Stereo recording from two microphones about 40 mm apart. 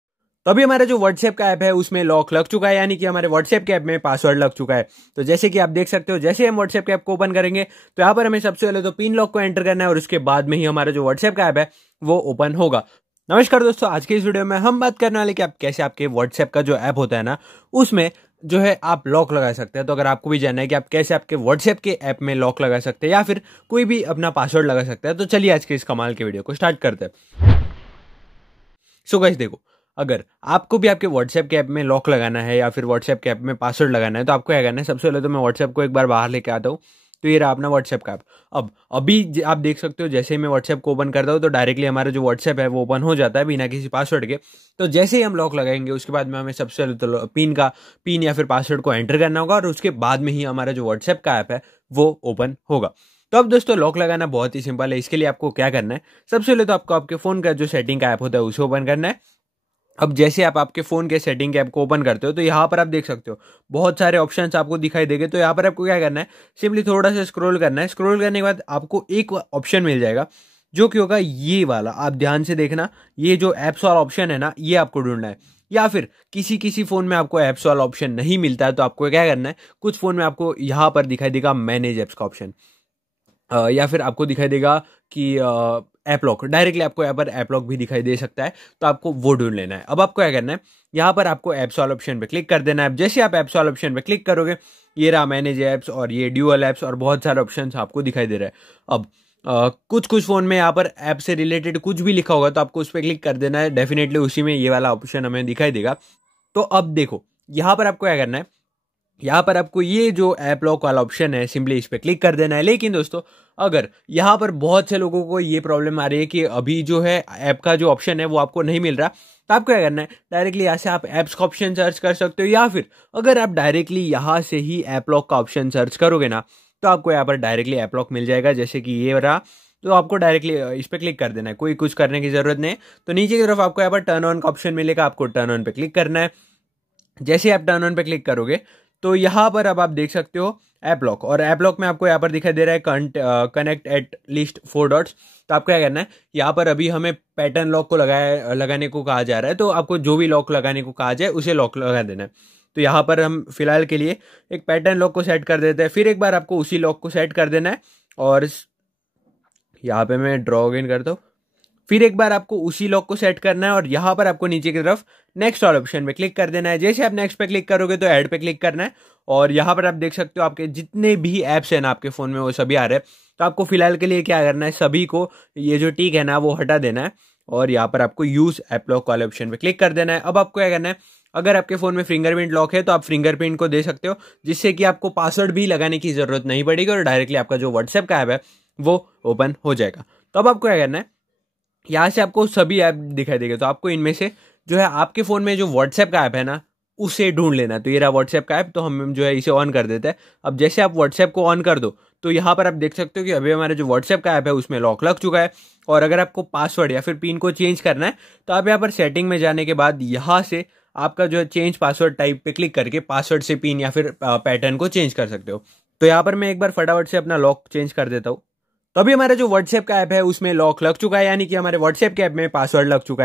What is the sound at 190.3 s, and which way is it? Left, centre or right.
Speech, right.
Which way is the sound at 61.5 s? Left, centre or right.
Right.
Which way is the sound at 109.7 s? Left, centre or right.
Centre.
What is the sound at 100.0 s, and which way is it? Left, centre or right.
Speech, centre.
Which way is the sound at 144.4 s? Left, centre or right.
Right.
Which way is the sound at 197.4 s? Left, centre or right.
Right.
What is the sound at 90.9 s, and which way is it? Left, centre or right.
Speech, right.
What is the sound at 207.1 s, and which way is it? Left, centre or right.
Speech, right.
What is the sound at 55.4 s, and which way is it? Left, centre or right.
Speech, right.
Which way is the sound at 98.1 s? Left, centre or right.
Right.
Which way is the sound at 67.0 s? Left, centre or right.
Right.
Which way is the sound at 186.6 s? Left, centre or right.
Left.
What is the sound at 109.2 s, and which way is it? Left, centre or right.
Speech, right.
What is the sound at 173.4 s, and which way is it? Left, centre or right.
Speech, right.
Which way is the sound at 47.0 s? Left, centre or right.
Right.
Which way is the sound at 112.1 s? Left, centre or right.
Right.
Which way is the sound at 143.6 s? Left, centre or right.
Right.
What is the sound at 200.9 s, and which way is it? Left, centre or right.
Speech, right.